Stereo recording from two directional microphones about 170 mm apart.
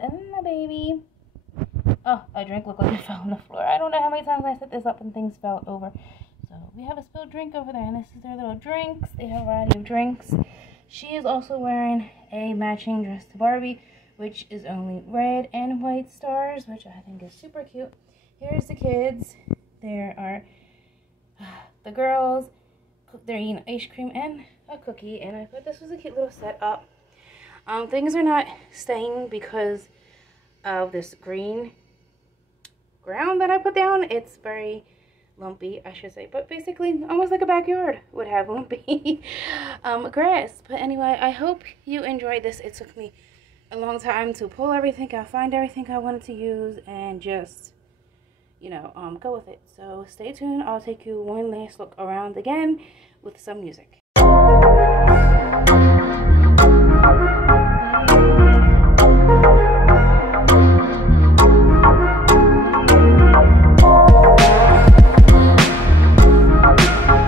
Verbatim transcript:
and my baby. Oh, my drink looked like it fell on the floor. I don't know how many times I set this up and things fell over. So we have a spilled drink over there, and this is their little drinks. They have a variety of drinks. She is also wearing a matching dress to Barbie, which is only red and white stars, which I think is super cute. Here's the kids. There are uh, the girls. They're eating ice cream and a cookie, and I thought this was a cute little setup. Um, things are not staying because of this green ground that I put down. It's very lumpy, I should say, but basically almost like a backyard would have lumpy um, grass. But anyway, I hope you enjoyed this. It took me a long time to pull everything out, find everything I wanted to use, and just, you know, um, go with it. So stay tuned. I'll take you one last look around again with some music.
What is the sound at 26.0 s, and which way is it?
A woman's voice, 5° right (ahead or behind).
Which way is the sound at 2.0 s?
10° left (ahead or behind).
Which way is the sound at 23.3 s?
5° right (ahead or behind).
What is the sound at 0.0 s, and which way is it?
Child singing, 15° left (ahead or behind).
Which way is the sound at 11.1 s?
10° right (ahead or behind).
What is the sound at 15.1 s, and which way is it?
A woman's voice, centre (ahead or behind).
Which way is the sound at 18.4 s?
10° right (ahead or behind).